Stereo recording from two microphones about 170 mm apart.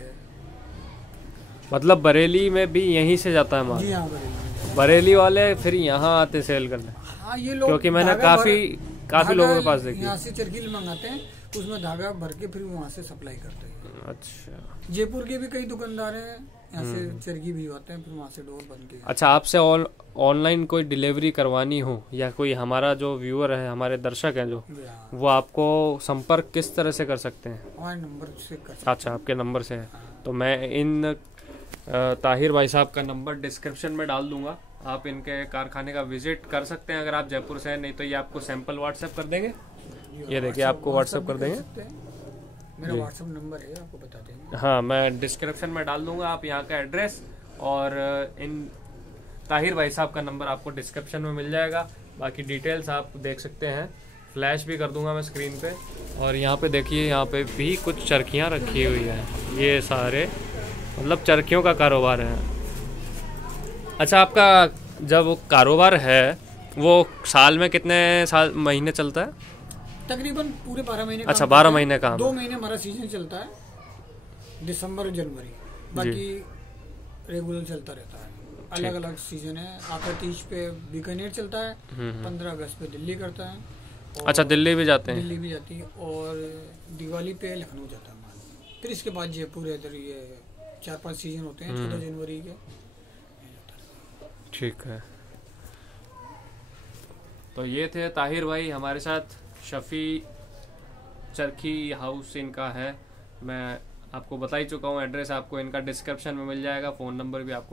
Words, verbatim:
मतलब बरेली में भी यहीं से जाता है माल? जी हाँ, बरेली बरेली वाले फिर यहाँ आते सेल करने? हाँ, ये लोग, क्योंकि मैंने काफी काफी लोगों के पास देखी। यहाँ से चरखी मंगाते हैं, उसमें धागा भर के फिर वहाँ से सप्लाई करते हैं। अच्छा। जयपुर के भी कई दुकानदार हैं, यहाँ से चरखी भी आते हैं, फिर वहाँ से डोर बनती है। अच्छा, आपसे ऑनलाइन कोई डिलीवरी करवानी हो या कोई हमारा जो व्यूअर है, हमारे दर्शक हैं जो, वो आपको संपर्क किस तरह से कर सकते हैं? हमारे नंबर से कर सकते हैं। अच्छा, आपके नंबर से है। तो मैं इन ताहिर भाई साहब का नंबर डिस्क्रिप्शन में डाल दूंगा, आप इनके कारखाने का विजिट कर सकते हैं अगर आप जयपुर से हैं। नहीं तो ये आपको सैंपल व्हाट्सएप कर देंगे। ये देखिए, आपको व्हाट्सएप कर देंगे, मेरा व्हाट्सएप नंबर है, आपको बता देंगे। हाँ, मैं डिस्क्रिप्शन में डाल दूंगा, आप यहाँ का एड्रेस और इन ताहिर भाई साहब का नंबर आपको डिस्क्रिप्शन में मिल जाएगा। बाकी डिटेल्स आप देख सकते हैं, फ्लैश भी कर दूंगा मैं स्क्रीन पे। और यहाँ पे देखिए, यहाँ पे भी कुछ चरखियाँ रखी हुई हैं। ये सारे मतलब चरखियों का कारोबार है। अच्छा, आपका जब कारोबार है वो साल में कितने साल महीने चलता है? तकरीबन पूरे बारह महीने। अच्छा, बारह महीने का? दो महीने हमारा सीजन चलता है, दिसंबर और जनवरी, बाकी रेगुलर चलता रहता है। अलग अलग सीजन है। आखिर तीज पे बीकानेर चलता है, पंद्रह अगस्त पे दिल्ली करता है। अच्छा, दिल्ली भी जाते हैं? दिल्ली भी जाती है, और दिवाली पे लखनऊ जाता है माल। फिर इसके बाद जयपुर है, इधर ये चार पांच सीजन होते हैं चौदह जनवरी के। ठीक है, तो ये थे ताहिर भाई हमारे साथ। शफी चरखी हाउस इनका है, मैं आपको बता ही चुका हूँ। एड्रेस आपको इनका डिस्क्रिप्शन में मिल जाएगा, फ़ोन नंबर भी आपको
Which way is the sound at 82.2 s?
10° right (ahead or behind).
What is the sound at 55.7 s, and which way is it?
Speech, 15° right (ahead or behind).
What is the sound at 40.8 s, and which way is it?
Speech, 20° left (ahead or behind).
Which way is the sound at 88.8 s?
20° right (ahead or behind).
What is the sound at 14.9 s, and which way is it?
A man's voice, 10° right (ahead or behind).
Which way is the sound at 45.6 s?
10° right (ahead or behind).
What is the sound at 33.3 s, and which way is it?
Speech, 10° right (ahead or behind).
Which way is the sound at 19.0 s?
15° left (ahead or behind).